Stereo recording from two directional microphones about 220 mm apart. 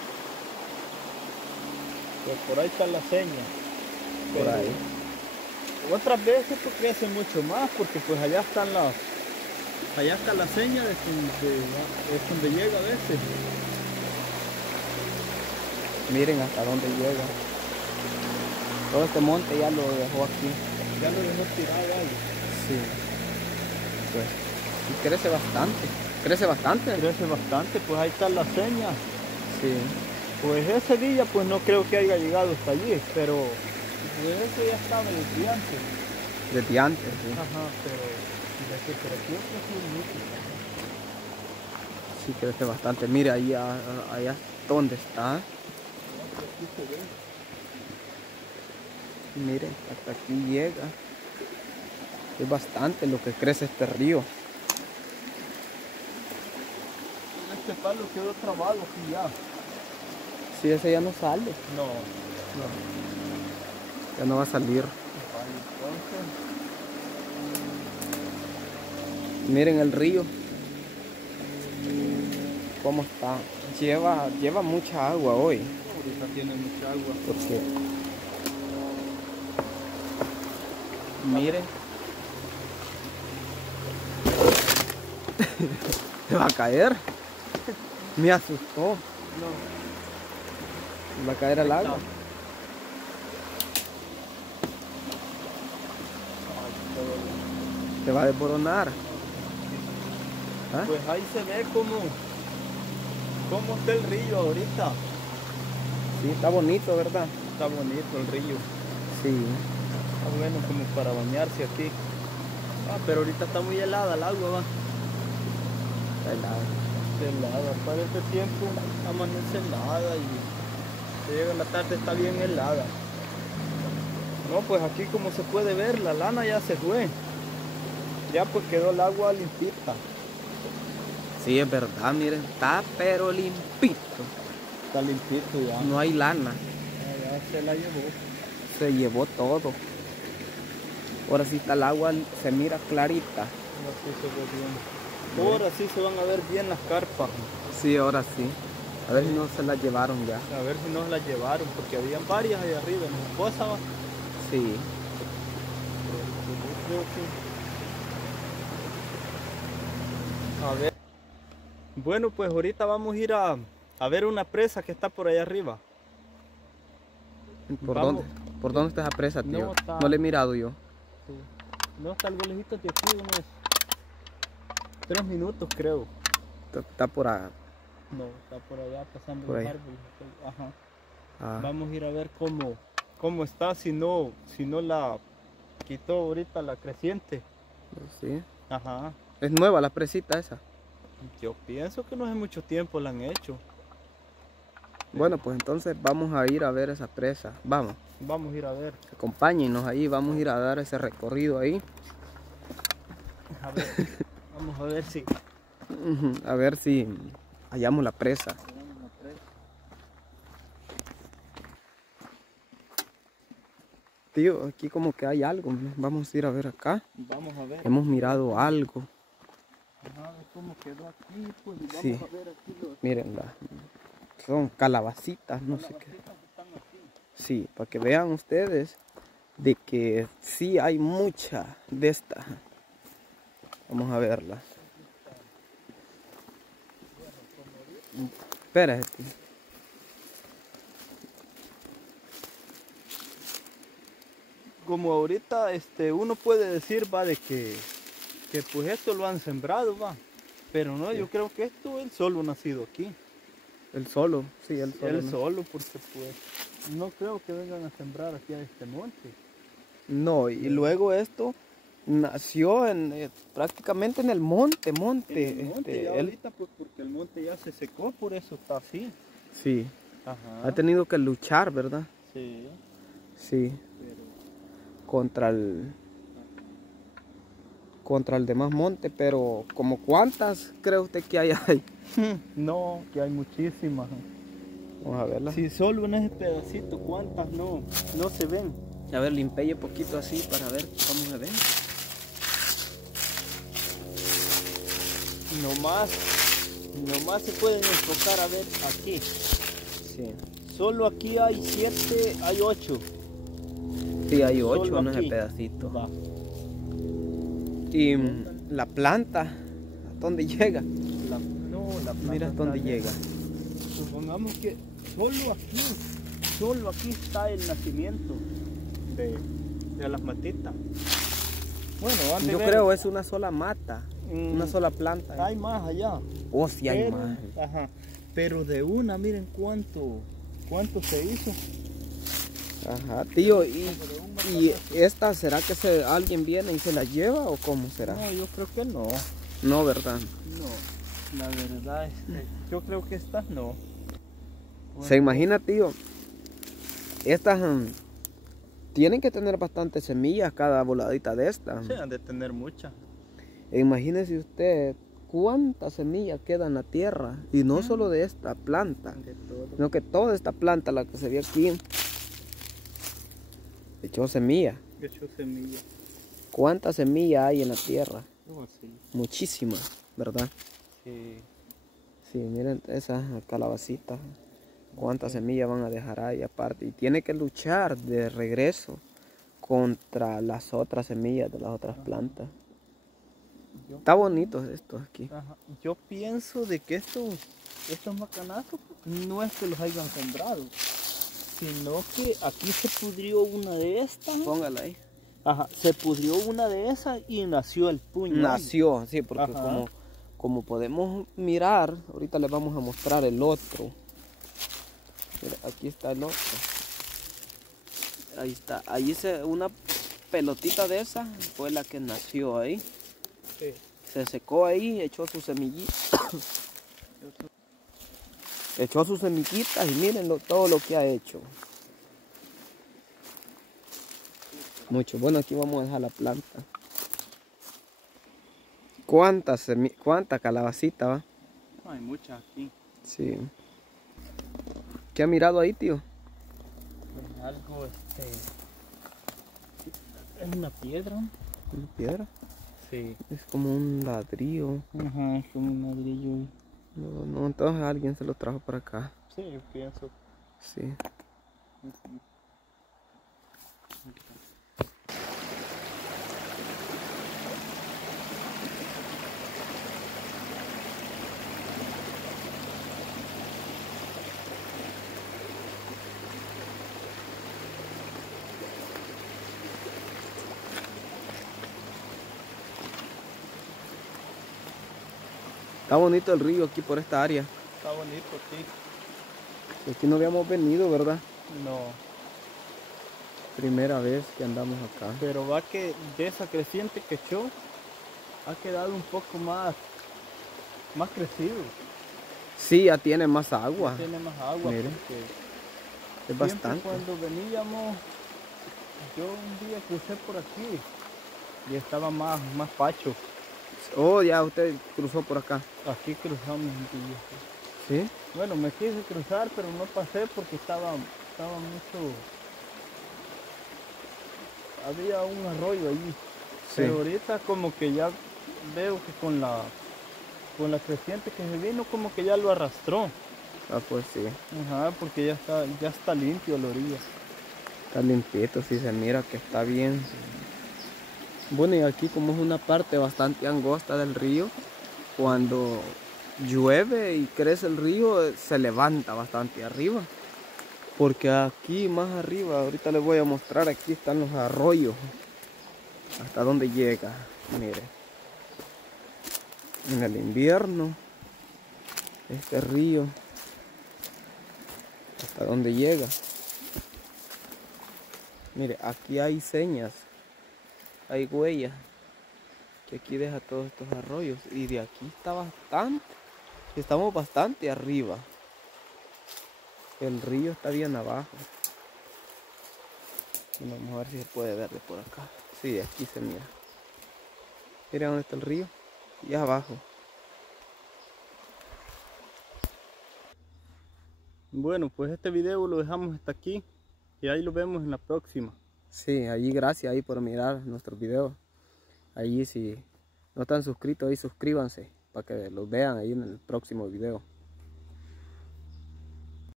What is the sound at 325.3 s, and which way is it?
Speech, 15° right (ahead or behind).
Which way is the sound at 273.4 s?
15° left (ahead or behind).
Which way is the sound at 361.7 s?
Centre (ahead or behind).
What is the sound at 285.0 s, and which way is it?
Speech, 5° left (ahead or behind).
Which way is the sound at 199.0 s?
Centre (ahead or behind).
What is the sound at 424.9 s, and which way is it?
Speech, 25° left (ahead or behind).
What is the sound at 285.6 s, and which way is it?
Speech, 40° left (ahead or behind).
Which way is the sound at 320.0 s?
5° left (ahead or behind).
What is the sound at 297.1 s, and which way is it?
Speech, 25° left (ahead or behind).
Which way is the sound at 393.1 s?
30° left (ahead or behind).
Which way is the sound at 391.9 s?
20° left (ahead or behind).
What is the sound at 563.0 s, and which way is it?
Speech, 5° left (ahead or behind).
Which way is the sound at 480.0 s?
15° left (ahead or behind).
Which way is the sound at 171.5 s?
Centre (ahead or behind).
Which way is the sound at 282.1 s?
Centre (ahead or behind).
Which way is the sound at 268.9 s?
5° left (ahead or behind).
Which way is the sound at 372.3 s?
15° left (ahead or behind).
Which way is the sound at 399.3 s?
25° left (ahead or behind).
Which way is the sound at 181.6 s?
35° left (ahead or behind).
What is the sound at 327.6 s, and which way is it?
Speech, 50° right (ahead or behind).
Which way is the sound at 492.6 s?
5° left (ahead or behind).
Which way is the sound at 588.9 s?
10° left (ahead or behind).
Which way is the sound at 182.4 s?
10° left (ahead or behind).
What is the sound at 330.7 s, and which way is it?
Speech, 40° right (ahead or behind).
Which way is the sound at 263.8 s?
Centre (ahead or behind).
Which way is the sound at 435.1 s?
5° right (ahead or behind).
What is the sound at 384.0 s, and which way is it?
Speech, centre (ahead or behind).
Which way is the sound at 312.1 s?
Centre (ahead or behind).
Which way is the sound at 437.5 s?
20° left (ahead or behind).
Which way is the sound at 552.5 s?
20° left (ahead or behind).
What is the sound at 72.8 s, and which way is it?
Speech, 10° right (ahead or behind).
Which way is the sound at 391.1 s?
15° left (ahead or behind).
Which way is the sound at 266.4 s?
45° left (ahead or behind).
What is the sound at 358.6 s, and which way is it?
Speech, 5° left (ahead or behind).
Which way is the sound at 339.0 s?
Centre (ahead or behind).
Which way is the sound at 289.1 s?
Centre (ahead or behind).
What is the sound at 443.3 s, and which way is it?
Speech, 5° right (ahead or behind).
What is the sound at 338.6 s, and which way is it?
Speech, 20° left (ahead or behind).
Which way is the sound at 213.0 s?
20° right (ahead or behind).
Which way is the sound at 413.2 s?
40° left (ahead or behind).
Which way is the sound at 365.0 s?
50° right (ahead or behind).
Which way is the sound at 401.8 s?
15° left (ahead or behind).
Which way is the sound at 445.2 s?
35° left (ahead or behind).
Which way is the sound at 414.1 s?
5° left (ahead or behind).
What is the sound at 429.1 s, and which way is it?
Speech, centre (ahead or behind).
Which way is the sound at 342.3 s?
15° left (ahead or behind).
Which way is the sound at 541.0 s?
5° left (ahead or behind).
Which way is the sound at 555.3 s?
20° left (ahead or behind).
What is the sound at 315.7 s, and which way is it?
Speech, 20° right (ahead or behind).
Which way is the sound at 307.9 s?
5° left (ahead or behind).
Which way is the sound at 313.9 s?
35° right (ahead or behind).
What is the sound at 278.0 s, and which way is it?
Speech, 15° left (ahead or behind).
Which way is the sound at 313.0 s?
15° right (ahead or behind).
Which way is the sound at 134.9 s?
15° right (ahead or behind).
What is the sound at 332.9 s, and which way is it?
Speech, 15° left (ahead or behind).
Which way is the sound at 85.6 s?
5° left (ahead or behind).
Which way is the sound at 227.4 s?
5° left (ahead or behind).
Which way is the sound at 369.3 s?
Centre (ahead or behind).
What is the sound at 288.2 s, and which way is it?
Speech, 20° left (ahead or behind).